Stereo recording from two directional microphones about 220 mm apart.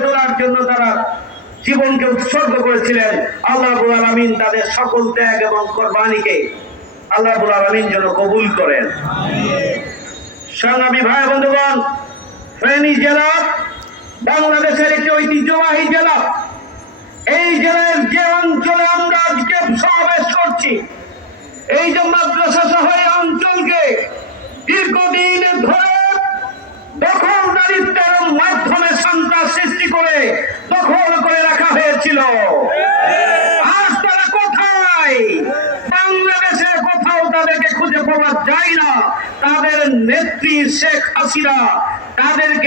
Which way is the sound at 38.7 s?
50° right (ahead or behind).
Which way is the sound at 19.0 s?
50° right (ahead or behind).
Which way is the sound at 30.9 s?
45° right (ahead or behind).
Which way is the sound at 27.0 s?
45° right (ahead or behind).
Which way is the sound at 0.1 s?
55° right (ahead or behind).